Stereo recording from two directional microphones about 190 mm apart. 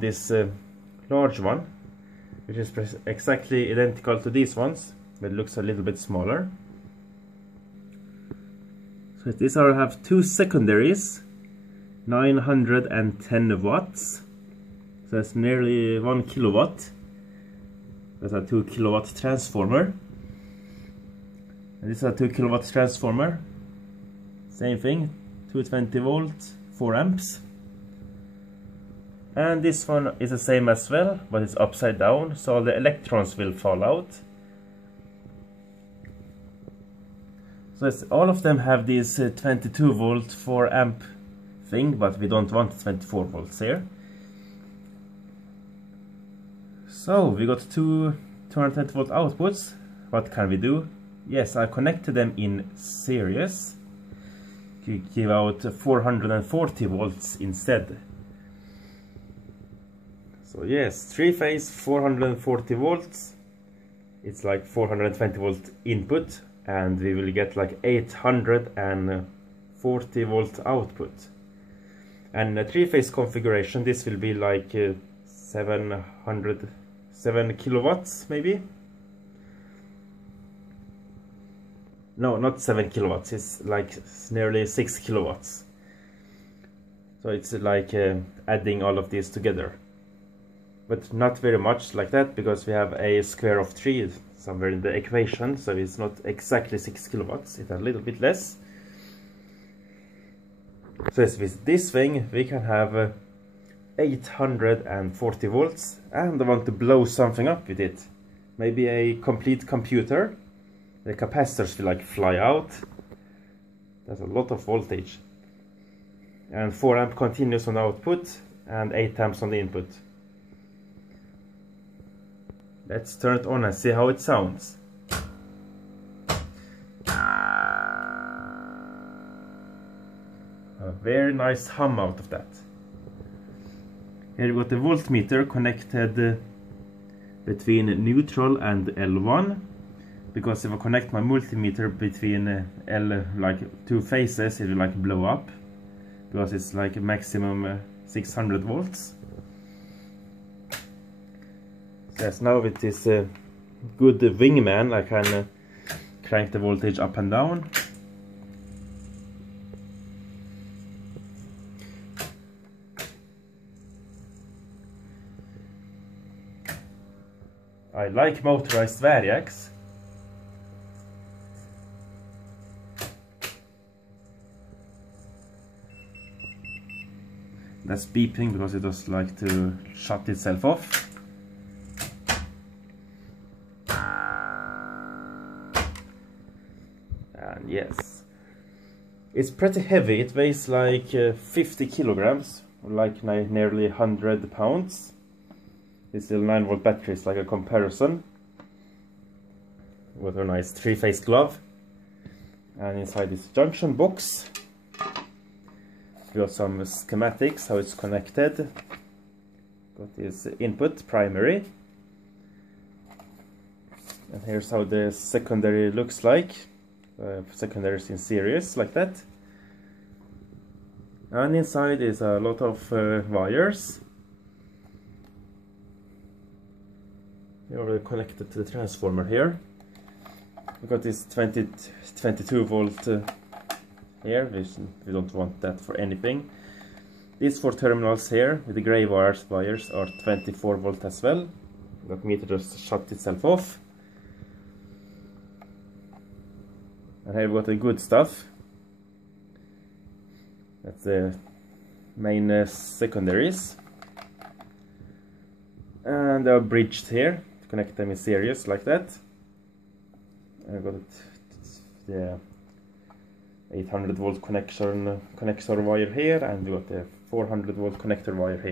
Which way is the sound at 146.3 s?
15° left (ahead or behind).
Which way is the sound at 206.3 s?
20° right (ahead or behind).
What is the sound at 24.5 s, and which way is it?
Speech, 20° right (ahead or behind).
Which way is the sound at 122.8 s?
10° left (ahead or behind).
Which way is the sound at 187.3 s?
Centre (ahead or behind).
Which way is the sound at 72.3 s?
10° right (ahead or behind).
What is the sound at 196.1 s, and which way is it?
Speech, 10° right (ahead or behind).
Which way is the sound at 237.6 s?
15° right (ahead or behind).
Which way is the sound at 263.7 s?
15° right (ahead or behind).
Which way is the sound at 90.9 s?
10° right (ahead or behind).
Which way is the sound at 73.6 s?
20° right (ahead or behind).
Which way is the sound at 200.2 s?
20° right (ahead or behind).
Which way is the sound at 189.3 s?
10° right (ahead or behind).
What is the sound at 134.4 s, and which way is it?
Speech, 15° left (ahead or behind).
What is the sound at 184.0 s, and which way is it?
Music, centre (ahead or behind).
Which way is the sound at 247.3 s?
20° right (ahead or behind).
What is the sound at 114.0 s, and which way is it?
Speech, 10° left (ahead or behind).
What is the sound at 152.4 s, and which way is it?
Speech, 10° left (ahead or behind).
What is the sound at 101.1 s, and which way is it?
Speech, 10° right (ahead or behind).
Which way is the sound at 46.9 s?
20° right (ahead or behind).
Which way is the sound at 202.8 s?
20° right (ahead or behind).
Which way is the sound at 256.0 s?
15° right (ahead or behind).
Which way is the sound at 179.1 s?
10° left (ahead or behind).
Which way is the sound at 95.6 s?
15° left (ahead or behind).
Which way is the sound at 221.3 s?
15° right (ahead or behind).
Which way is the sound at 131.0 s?
10° left (ahead or behind).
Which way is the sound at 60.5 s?
10° right (ahead or behind).